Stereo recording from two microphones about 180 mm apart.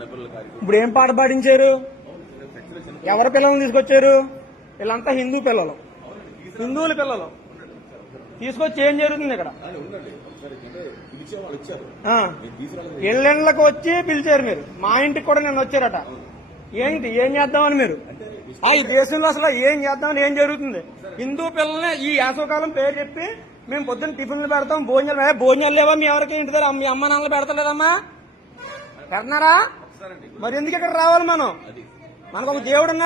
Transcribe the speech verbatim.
ఇప్పుడు ఏం పాట పాటించారు? ఎవరి పిల్లల్ని తీసుకొచ్చారు? వీళ్ళంతా హిందూ పిల్లలు, హిందువుల పిల్లలు తీసుకొచ్చి ఏం జరుగుతుంది ఇక్కడ? ఇళ్ళకి వచ్చి పిలిచారు మీరు, మా ఇంటికి కూడా నేను వచ్చారట. ఏంటి ఏం చేద్దామని మీరు? ఈ దేశంలో అసలు ఏం చేద్దామని ఏం జరుగుతుంది? హిందూ పిల్లల్ని ఈ వేసవకాలం పేరు చెప్పి మేము పొద్దున్న టిఫిన్లు పెడతాం, భోజనాలు భోజనాలు లేవా మీ ఎవరికి? ఇంటి దగ్గర మీ అమ్మ నాన్నలు పెడతలేదమ్మా? పెడతారా? మరి ఎందుకు ఇక్కడ రావాలి మనం? మనకు ఒక దేవుడు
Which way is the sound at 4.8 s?
45° left (ahead or behind).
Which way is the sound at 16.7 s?
45° left (ahead or behind).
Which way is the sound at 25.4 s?
35° left (ahead or behind).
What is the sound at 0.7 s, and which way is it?
A man's voice, 55° left (ahead or behind).